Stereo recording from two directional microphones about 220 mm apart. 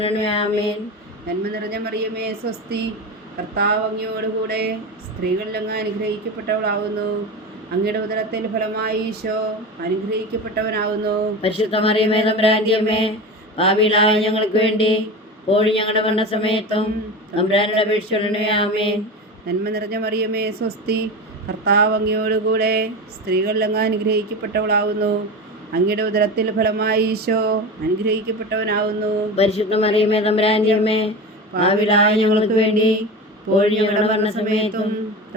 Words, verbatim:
ആമേൻ. നന്മ നിറഞ്ഞ മറിയമേ സ്വസ്തി, കർത്താവ് അങ്ങയോടുകൂടെ സ്ത്രീകളിൽ അങ്ങ് അനുഗ്രഹിക്കപ്പെട്ടവളാവുന്നു. അങ്ങയുടെ ഉദരത്തിൽ ഫലമായി ഈശോ അനുഗ്രഹിക്കപ്പെട്ടവനാകുന്നു. പരിശുദ്ധ മറിയമേ തമ്പുരാന്റെ അമ്മേ, പാപികളായ ഞങ്ങൾക്ക് വേണ്ടി ഇപ്പോഴും ഞങ്ങളുടെ മരണസമയത്തും തമ്പുരാനോട് അപേക്ഷിച്ചുകൊള്ളണമേ. ആമേൻ. നന്മ നിറഞ്ഞ മറിയമേ സ്വസ്തി, കർത്താവ് അങ്ങയോടുകൂടെ സ്ത്രീകളിൽ അങ്ങ് അനുഗ്രഹിക്കപ്പെട്ടവളാവുന്നു. അങ്ങയുടെ ഉദരത്തിൽ ഫലമായി ഈശോ അനുഗ്രഹിക്കപ്പെട്ടവനാകുന്നു. പരിശുദ്ധ മറിയമേ തമ്പുരാന്റെ അമ്മേ, പാപികളായ ഞങ്ങൾക്ക് വേണ്ടി ഇപ്പോഴും ഞങ്ങളുടെ മരണസമയത്തും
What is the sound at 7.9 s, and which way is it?
Speech, 45° right (ahead or behind).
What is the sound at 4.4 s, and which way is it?
Speech, 45° right (ahead or behind).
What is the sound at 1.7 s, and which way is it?
Speech, 45° right (ahead or behind).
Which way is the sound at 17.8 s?
25° left (ahead or behind).